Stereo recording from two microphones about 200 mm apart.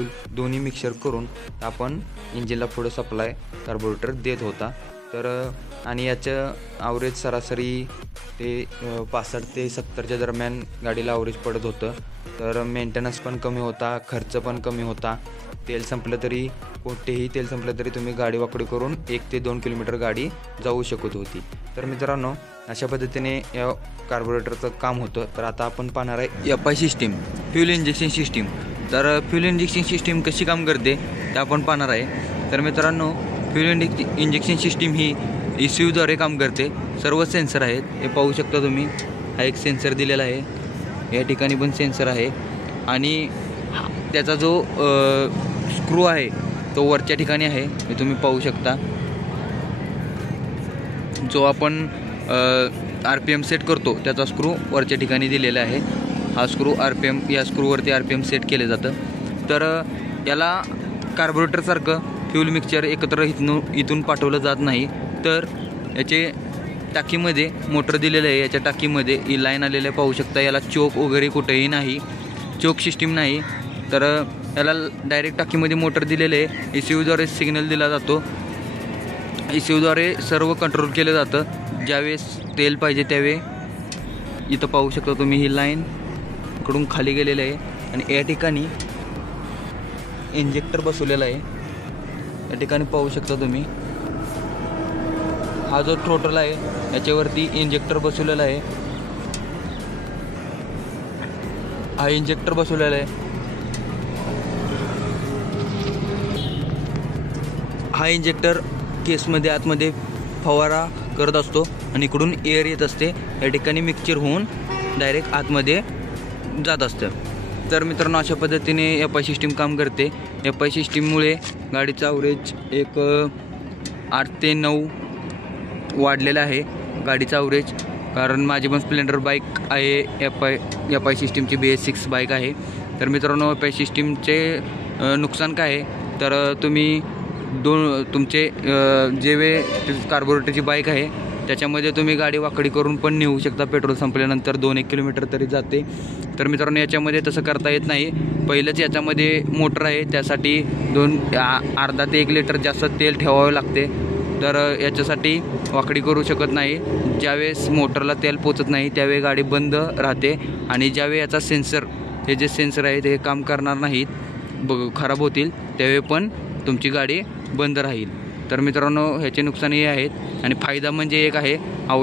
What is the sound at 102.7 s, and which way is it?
Speech, 5° left (ahead or behind).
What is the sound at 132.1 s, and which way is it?
Speech, centre (ahead or behind).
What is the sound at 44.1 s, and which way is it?
Speech, 5° left (ahead or behind).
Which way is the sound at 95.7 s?
25° left (ahead or behind).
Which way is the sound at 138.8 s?
15° right (ahead or behind).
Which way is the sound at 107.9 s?
15° left (ahead or behind).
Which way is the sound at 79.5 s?
Centre (ahead or behind).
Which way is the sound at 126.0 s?
10° right (ahead or behind).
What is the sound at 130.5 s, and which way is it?
Speech, 15° right (ahead or behind).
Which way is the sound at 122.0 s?
25° left (ahead or behind).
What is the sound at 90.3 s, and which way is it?
Speech, 30° left (ahead or behind).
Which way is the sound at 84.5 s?
5° left (ahead or behind).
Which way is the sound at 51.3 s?
Centre (ahead or behind).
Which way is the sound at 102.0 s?
30° left (ahead or behind).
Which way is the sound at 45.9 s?
10° right (ahead or behind).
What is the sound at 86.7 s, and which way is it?
Speech, 10° left (ahead or behind).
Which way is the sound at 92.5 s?
30° left (ahead or behind).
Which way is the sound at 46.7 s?
5° left (ahead or behind).